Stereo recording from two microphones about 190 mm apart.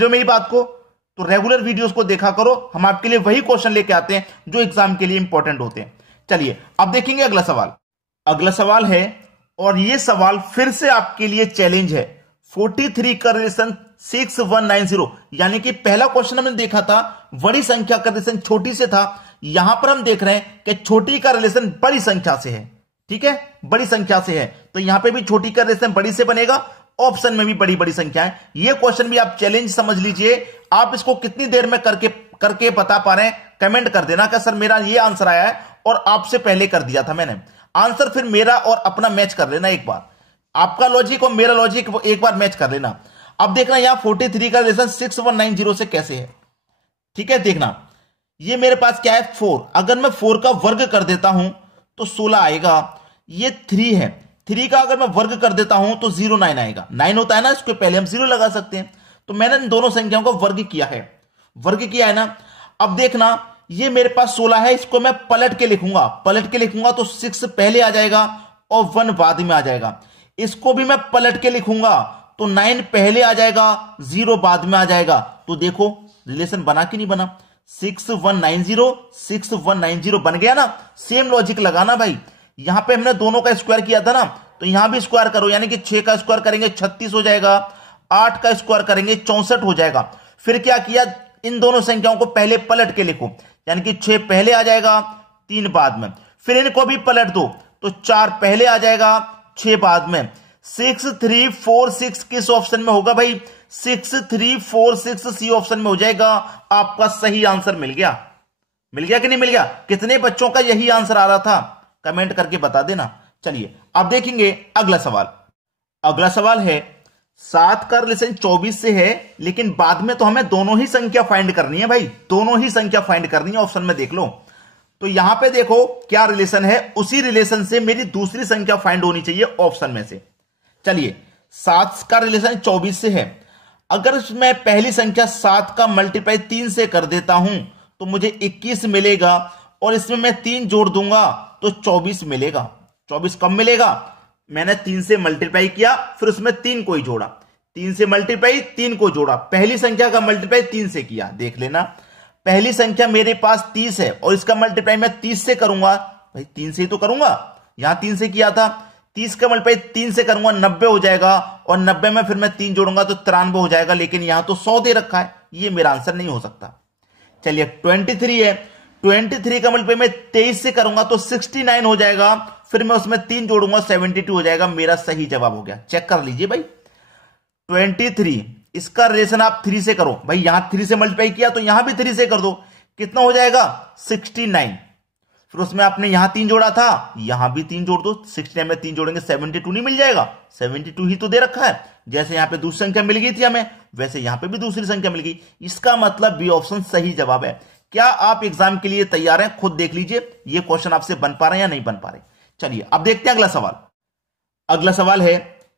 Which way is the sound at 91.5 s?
20° left (ahead or behind).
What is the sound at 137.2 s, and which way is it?
Speech, 30° left (ahead or behind).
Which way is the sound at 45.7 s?
25° left (ahead or behind).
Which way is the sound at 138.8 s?
30° left (ahead or behind).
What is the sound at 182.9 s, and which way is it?
A man's voice, 20° left (ahead or behind).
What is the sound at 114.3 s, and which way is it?
Speech, 25° left (ahead or behind).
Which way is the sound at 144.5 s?
15° left (ahead or behind).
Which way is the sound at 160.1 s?
20° left (ahead or behind).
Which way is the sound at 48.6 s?
30° left (ahead or behind).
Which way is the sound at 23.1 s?
20° left (ahead or behind).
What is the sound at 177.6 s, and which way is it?
A man's voice, 20° left (ahead or behind).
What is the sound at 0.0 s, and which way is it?
Speech, 20° left (ahead or behind).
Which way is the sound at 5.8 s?
20° left (ahead or behind).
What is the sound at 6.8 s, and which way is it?
A man's voice, 25° left (ahead or behind).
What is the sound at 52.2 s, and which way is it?
A man's voice, 30° left (ahead or behind).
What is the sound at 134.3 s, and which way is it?
Speech, 30° left (ahead or behind).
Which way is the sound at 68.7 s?
30° left (ahead or behind).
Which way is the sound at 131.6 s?
25° left (ahead or behind).